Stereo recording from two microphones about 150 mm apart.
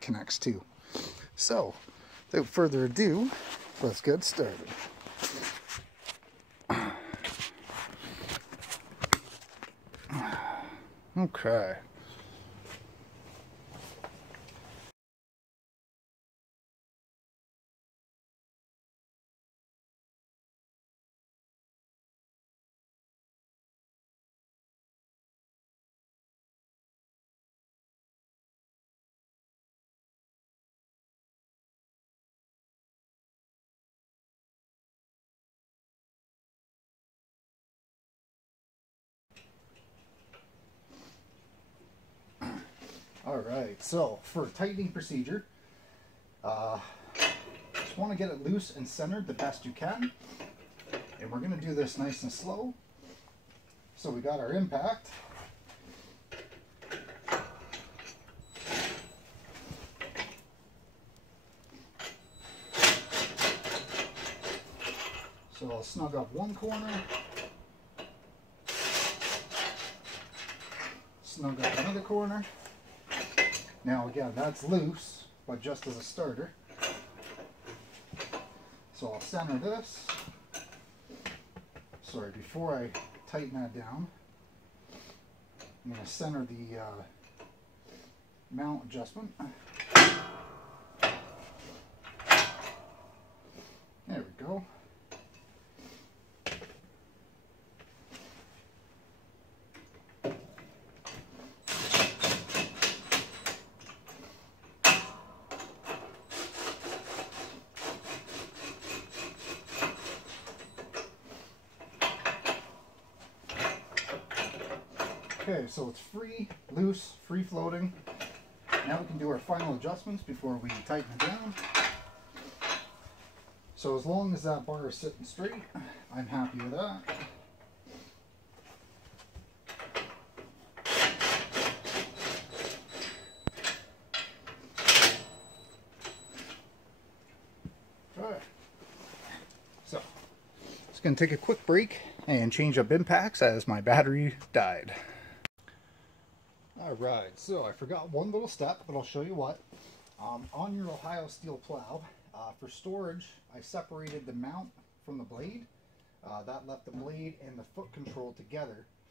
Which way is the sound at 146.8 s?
80° left.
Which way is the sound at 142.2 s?
25° left (ahead or behind).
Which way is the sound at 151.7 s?
10° left (ahead or behind).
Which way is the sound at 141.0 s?
90° left.